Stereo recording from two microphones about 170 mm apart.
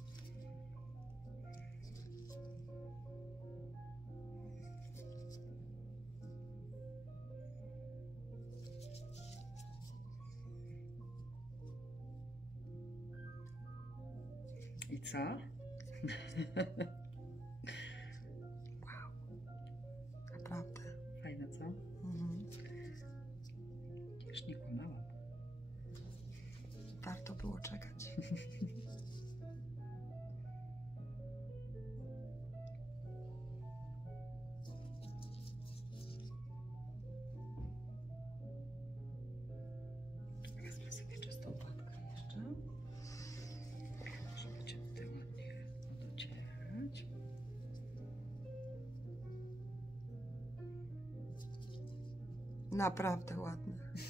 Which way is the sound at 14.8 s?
90° left.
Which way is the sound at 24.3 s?
90° left.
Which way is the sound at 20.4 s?
15° left (ahead or behind).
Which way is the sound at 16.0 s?
90° left.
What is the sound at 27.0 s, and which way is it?
Speech, 15° left (ahead or behind).